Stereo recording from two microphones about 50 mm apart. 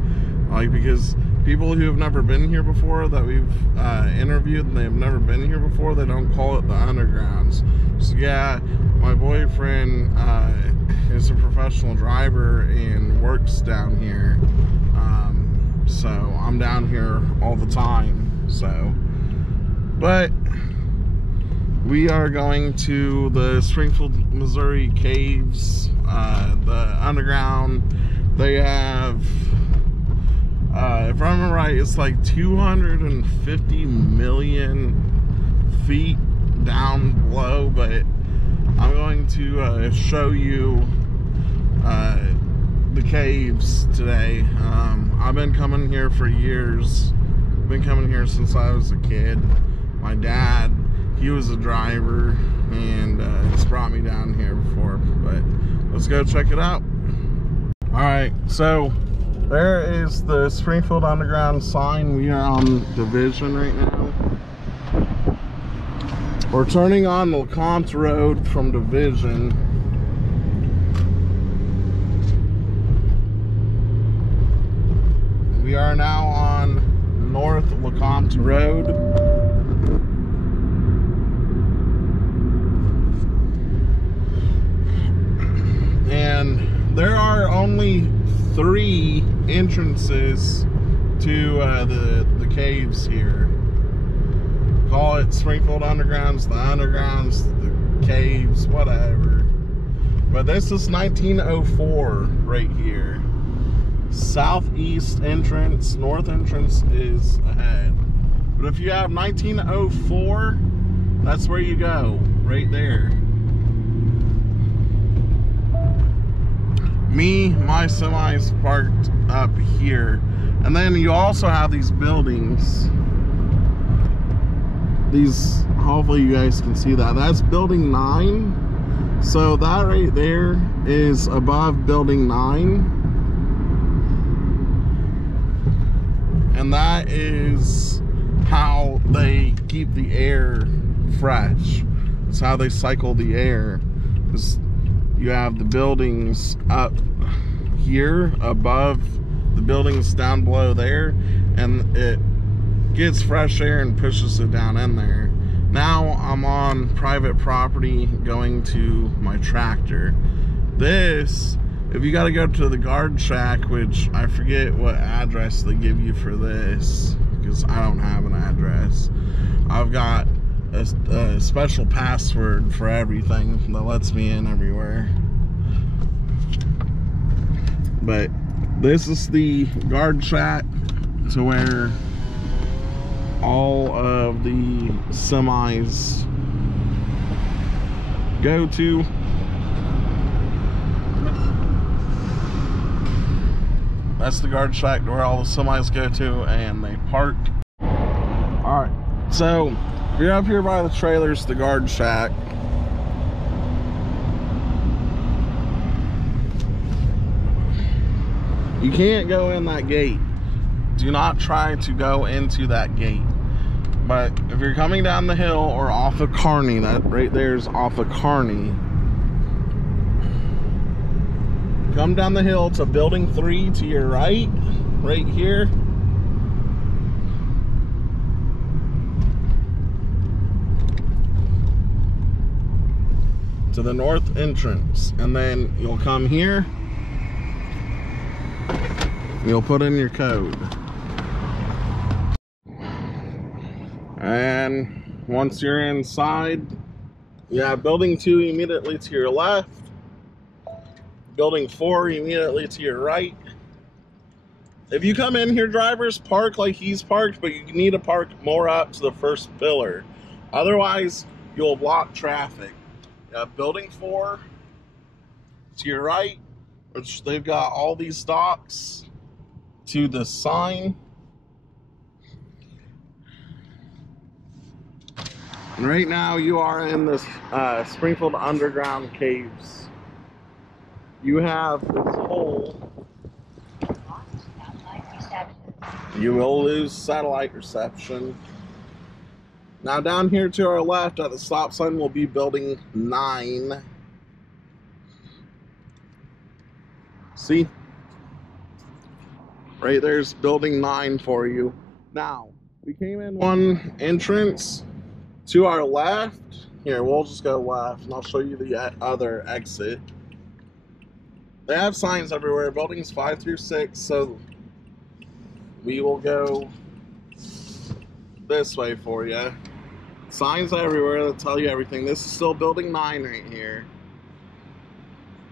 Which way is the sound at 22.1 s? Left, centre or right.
Centre.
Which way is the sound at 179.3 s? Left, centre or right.
Centre.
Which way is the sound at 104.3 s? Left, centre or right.
Centre.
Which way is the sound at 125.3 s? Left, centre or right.
Centre.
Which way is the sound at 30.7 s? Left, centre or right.
Centre.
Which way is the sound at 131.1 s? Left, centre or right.
Centre.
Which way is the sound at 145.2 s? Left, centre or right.
Centre.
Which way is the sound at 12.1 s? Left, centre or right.
Centre.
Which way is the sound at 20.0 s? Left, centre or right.
Centre.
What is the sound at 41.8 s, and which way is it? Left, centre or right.
Speech, centre.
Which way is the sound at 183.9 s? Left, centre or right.
Right.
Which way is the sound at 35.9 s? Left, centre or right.
Centre.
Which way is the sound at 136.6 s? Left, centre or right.
Centre.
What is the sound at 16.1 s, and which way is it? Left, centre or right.
Speech, centre.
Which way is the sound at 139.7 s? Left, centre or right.
Centre.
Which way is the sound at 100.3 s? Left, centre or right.
Centre.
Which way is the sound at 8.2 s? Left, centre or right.
Centre.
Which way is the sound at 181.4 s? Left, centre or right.
Centre.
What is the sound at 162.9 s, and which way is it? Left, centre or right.
Speech, centre.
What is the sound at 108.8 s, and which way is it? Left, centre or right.
Speech, centre.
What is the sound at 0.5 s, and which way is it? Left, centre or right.
Speech, centre.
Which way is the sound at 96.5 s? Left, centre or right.
Centre.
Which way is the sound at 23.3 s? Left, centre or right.
Centre.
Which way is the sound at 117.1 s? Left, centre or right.
Centre.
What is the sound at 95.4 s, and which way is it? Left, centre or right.
Speech, right.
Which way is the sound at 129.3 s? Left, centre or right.
Centre.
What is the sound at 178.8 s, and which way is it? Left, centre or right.
Speech, centre.